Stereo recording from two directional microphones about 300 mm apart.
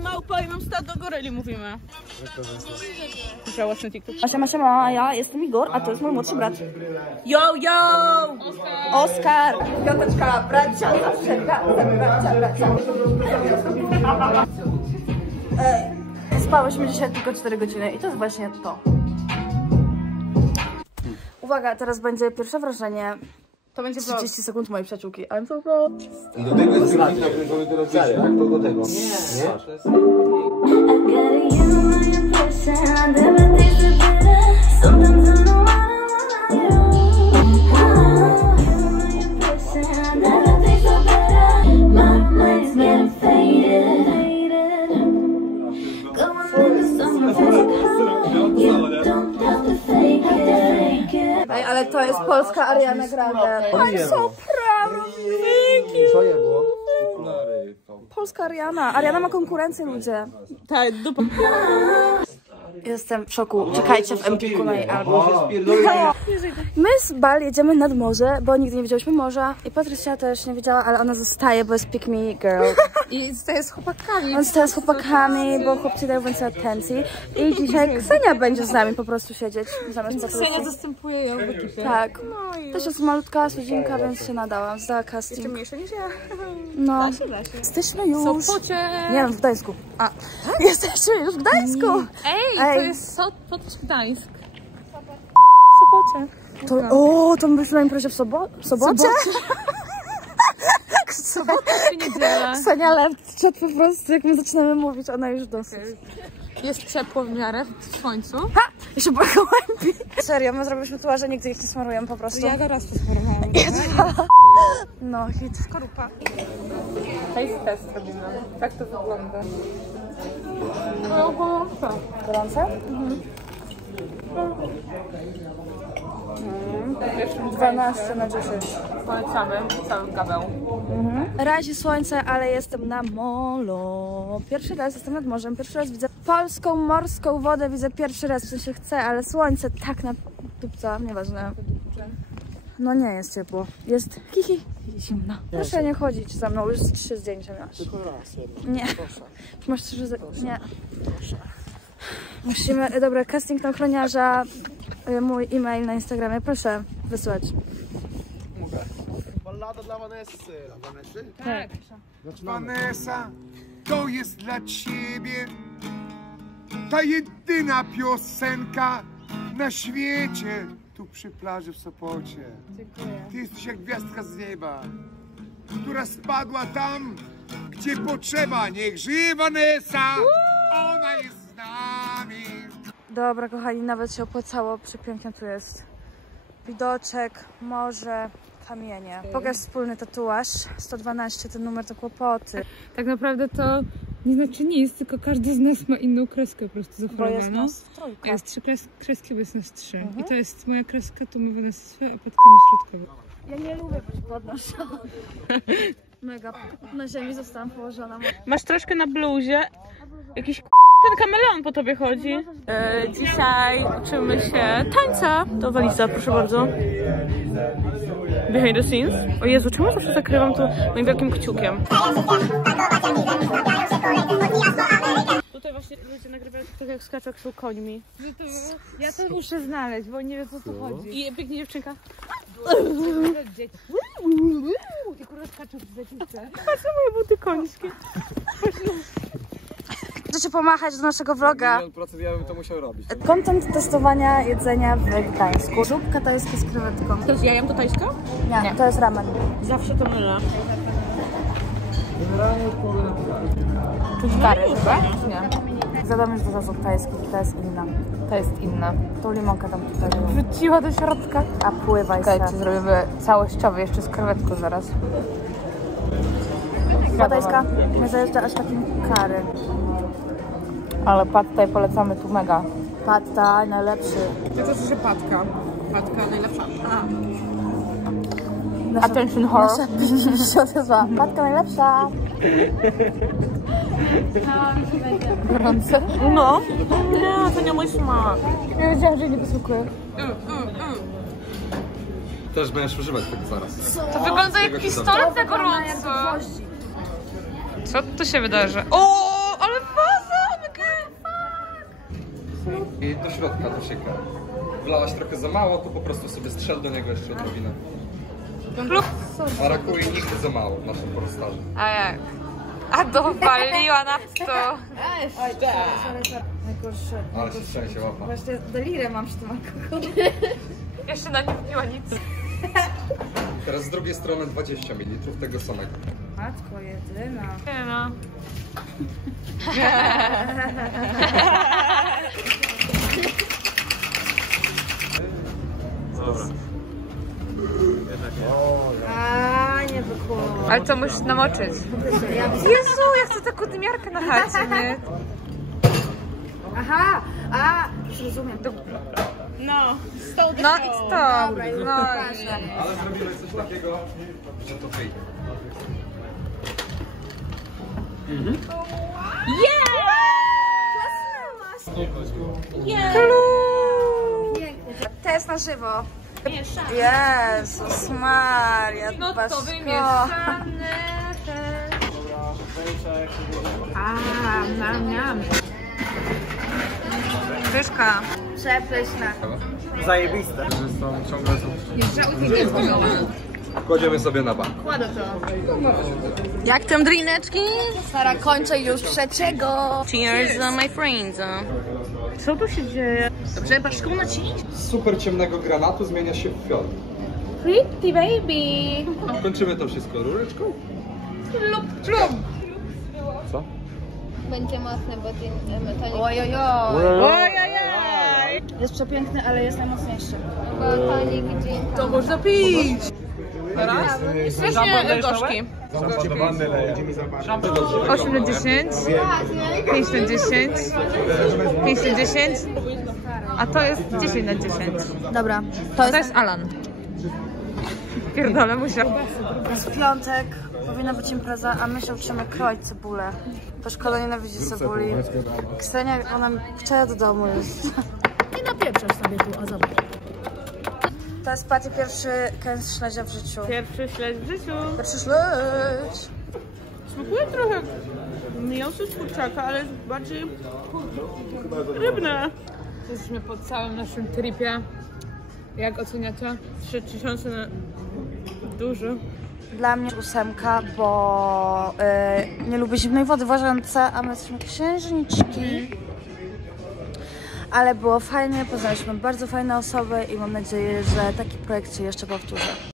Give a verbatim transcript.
Małpa i mam stać do goryli, mówimy. Żałosny TikTok. Siema, siema, a ja jestem Igor, a to jest mój młodszy brat. Yo, yo! Oskar! Piąteczka, bracia, zawsze bracia, bracia. Ej, spałyśmy dzisiaj tylko cztery godziny i to jest właśnie to. Uwaga, teraz będzie pierwsze wrażenie. To będzie trzydzieści sekund mojej przyjaciółki. I'm so proud. I do tego jest filmik nakręcony teraz dzisiaj, tak? Do tego. Nie, nie? To jest... Ej, ale to jest polska Ariana Grande. I'm so proud. Thank you. Co je było? Polska Ariana. Ariana ma konkurencję, ludzie. Tak, dupa. Jestem w szoku. Czekajcie w Empiku na jej album. My z Bal jedziemy nad morze, bo nigdy nie widziałyśmy morza. I Patrycja też nie wiedziała, ale ona zostaje, bo jest pick me girl. I zostaje z chłopakami. On zostaje z chłopakami, bo chłopcy dają więcej atencji. I dzisiaj Ksenia będzie z nami po prostu siedzieć. Zamiast Ksenia zastępuje ją w ekipie. Tak. No i też jest malutka słodzinka, więc się nadałam. Zdała casting. Jeszcze mniejsza niż ja. No. Da się, da się. Jesteśmy już... W Sopocie. Nie, w Gdańsku. A. Jesteśmy już w Gdańsku. Ej, Ej. to jest Sopot Gdańsk. W Sopocie. To, o, to my byliśmy na imprezie w Sobo Sobocie? W Sobocie czy niedzielę? Ksenia lepsze po prostu, jak my zaczynamy mówić, ona już dosyć. Jest ciepło w miarę w słońcu. Ha! Ja się boję gołębi. Serio, my zrobiliśmy tuła, że nigdy ich nie smaruję po prostu. Ja go raz posmarowałam. No, hit. Skorupa. Taste test robimy. Tak to wygląda. No, gorące. Gorące? Mhm. Mm. dwanaście na dziesięć. Polecamy cały kawał. Mhm. Razi słońce, ale jestem na molo. Pierwszy raz jestem nad morzem, pierwszy raz widzę polską morską wodę, widzę pierwszy raz, w sensie chcę, ale słońce tak na dupca, nieważne. No nie jest ciepło, jest hihi, zimno. Proszę nie chodzić za mną, już trzy zdjęcia miałaś. Tylko raz, jedno. Nie, proszę. Masz trzy zdjęcia, nie. Proszę. Musimy, dobra, casting na ochroniarza, mój e-mail na Instagramie, proszę wysłać. Mogę. Ballada dla Vanessy. Dla Vanessy? Tak. Vanessa, to jest dla ciebie ta jedyna piosenka na świecie. Tu przy plaży w Sopocie. Dziękuję. Ty jesteś jak gwiazdka z nieba, która spadła tam, gdzie potrzeba. Niech żyje Vanessa, ona jest z nami. Dobra, kochani, nawet się opłacało, przepięknie tu jest. Widoczek, morze, kamienie. Pokaż wspólny tatuaż, sto dwanaście, ten numer to kłopoty. Tak naprawdę to nie znaczy nic, tylko każdy z nas ma inną kreskę po prostu zachorowaną. Bo jest nas trójka. Jest trzy kreski, bo jest nas trzy. Mhm. I to jest moja kreska, to ma Vanessa swoja, a Patka ma środkową. Ja nie lubię być podnoszona. Mega, na ziemi zostałam położona. Masz troszkę na bluzie, jakiś ten kameleon po tobie chodzi. E, dzisiaj uczymy się tańca. To waliza, proszę bardzo. Behind the scenes. O Jezu, czemu zawsze zakrywam to moim wielkim kciukiem? Tutaj właśnie ludzie nagrywają tak jak skaczą, jak są końmi. Ja to muszę znaleźć, bo nie wiem, co tu chodzi. I pięknie dziewczynka. I kurwa skaczą w zacisce. Patrzę moje buty końskie. Proszę pomachać do naszego vloga. Milion procent ja bym to musiał robić. Content testowania jedzenia w Gdańsku. Zupka tajska z krewetką. To jest jajem to tajska? Nie, Nie, to jest ramen. Zawsze to mylę. Czuć kary chyba? Nie. Zadam już dużo zup tajskich, ta jest inna. Ta jest inna. Tą limonkę tam tutaj wrzuciła do środka. A pływaj się. Słuchajcie, zrobimy całościowy jeszcze z krewetką zaraz. Ta tajska nie zajeżdża aż takim kary. Ale pad thai polecamy tu mega. Pad thai najlepszy. Ja to że patka. Patka najlepsza. A, nasza, Attention horror. Nasza się odezwa. Patka najlepsza. Gorące? No. Nie, to nie mój smak. Ja wiedziałam, że nie posłuchuję. Mm, mm, mm. Też będziesz używać tego zaraz. To Co? wygląda jak pistolet na gorąco. Co tu się wydarzy? O, ale faza! I do środka do sieka. Wlałaś trochę za mało, to po prostu sobie strzel do niego jeszcze odrobinę. A rakuje nigdy za mało w naszym porostarze. A jak? A dopaliła na to. Ale się trzęsie łapa. Właśnie delirę mam przy tym alkoholu. Jeszcze na nie wbiła nic. Teraz z drugiej strony dwadzieścia mililitrów tego samego. Matko jedyna. Nie no. Dobra. A nie wykuło. Ale co musisz namoczyć? Jezu, ja chcę taką dymiarkę na chacie, nie? Aha, a, zrozumiem. No, stop. No i stop. No, ale zrobiłeś coś takiego, że to wyjdzie. Mhm. Yeah! Yeah! Test na żywo. Jezus Maria, no to wymieszane. A, nam, nam. Pyszka. Przepyszna. Zajebiste. Są ciągle są. Kładziemy sobie na bank. Kładę to. Jak tam drineczki? Sara, kończę już trzeciego. Cheers, uh, my friends. Co tu się dzieje? Dobrze, baszką na ci? Z super ciemnego granatu zmienia się w fiol. Pretty baby. Kończymy to wszystko rureczką? Lup, lup. Co? Będzie mocne, bo ty metonik. Ojojoj. Ojojoj. Jest przepiękny, ale jest najmocniejszy. Batonik gin. To można pić. Teraz? Jest strasznie gorzki. osiem na dziesięć. pięć na dziesięć. pięć na dziesięć. A to jest dziesięć na dziesięć. Dobra. To, to jest... jest Alan. Pierdolę, musiał. Jest piątek. Powinna być impreza, a my się uczymy kroić cebulę. To szkoda nienawidzi cebuli. Ksenia, ona wczoraj do domu jest. Nie napieprzasz sobie tu, a zobacz. To jest Patty pierwszy kęs śledzia w życiu. Pierwszy śledź w życiu. Pierwszy śledź. Smakuje trochę mięso z kurczaka, ale bardziej rybne. Jesteśmy po całym naszym tripie. Jak oceniacie? trzy tysiące na dużo. Dla mnie ósemka, bo yy, nie lubię zimnej wody w łazience, a my jesteśmy księżniczki. Ale było fajnie, poznaliśmy bardzo fajne osoby i mam nadzieję, że taki projekt się jeszcze powtórzy.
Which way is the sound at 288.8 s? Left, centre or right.
Centre.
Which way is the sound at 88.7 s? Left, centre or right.
Centre.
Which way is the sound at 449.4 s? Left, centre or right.
Centre.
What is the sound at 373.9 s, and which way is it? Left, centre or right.
Speech, centre.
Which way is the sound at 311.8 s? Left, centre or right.
Centre.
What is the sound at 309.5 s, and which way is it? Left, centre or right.
Speech, left.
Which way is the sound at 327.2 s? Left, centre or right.
Centre.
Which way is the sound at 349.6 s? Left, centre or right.
Right.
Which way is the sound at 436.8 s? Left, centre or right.
Centre.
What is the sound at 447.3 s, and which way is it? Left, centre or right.
Speech, centre.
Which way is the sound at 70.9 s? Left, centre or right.
Centre.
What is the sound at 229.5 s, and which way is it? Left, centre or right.
Speech, centre.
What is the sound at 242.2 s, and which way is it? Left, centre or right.
Speech, left.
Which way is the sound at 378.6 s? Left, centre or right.
Centre.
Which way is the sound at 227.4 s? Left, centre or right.
Centre.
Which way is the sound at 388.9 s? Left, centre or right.
Centre.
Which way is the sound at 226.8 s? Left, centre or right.
Centre.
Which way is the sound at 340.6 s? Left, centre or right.
Centre.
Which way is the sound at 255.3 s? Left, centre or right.
Centre.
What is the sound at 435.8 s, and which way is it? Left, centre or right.
Speech, centre.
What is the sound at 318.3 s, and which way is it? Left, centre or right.
A woman's voice, centre.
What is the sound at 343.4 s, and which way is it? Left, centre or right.
A woman's voice, centre.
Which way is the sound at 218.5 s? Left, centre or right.
Centre.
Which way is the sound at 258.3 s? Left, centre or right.
Centre.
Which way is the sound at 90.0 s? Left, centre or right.
Centre.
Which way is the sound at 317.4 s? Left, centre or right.
Left.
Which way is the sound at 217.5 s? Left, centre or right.
Centre.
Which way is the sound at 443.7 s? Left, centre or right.
Centre.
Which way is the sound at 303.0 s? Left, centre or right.
Left.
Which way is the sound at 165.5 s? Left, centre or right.
Centre.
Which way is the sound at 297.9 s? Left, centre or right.
Centre.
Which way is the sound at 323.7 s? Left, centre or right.
Left.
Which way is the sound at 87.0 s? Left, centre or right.
Left.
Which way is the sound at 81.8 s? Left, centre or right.
Centre.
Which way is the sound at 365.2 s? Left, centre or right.
Centre.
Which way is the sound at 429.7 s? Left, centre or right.
Centre.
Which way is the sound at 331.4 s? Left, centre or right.
Right.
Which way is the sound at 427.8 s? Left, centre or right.
Centre.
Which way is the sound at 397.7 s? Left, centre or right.
Centre.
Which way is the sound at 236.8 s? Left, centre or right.
Centre.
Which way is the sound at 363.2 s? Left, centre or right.
Centre.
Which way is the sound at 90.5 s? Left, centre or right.
Centre.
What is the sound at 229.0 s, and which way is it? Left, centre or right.
Speech, right.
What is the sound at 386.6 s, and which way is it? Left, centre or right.
A woman's voice, centre.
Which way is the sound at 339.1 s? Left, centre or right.
Centre.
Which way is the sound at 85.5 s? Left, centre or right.
Centre.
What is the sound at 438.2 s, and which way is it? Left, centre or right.
Speech, centre.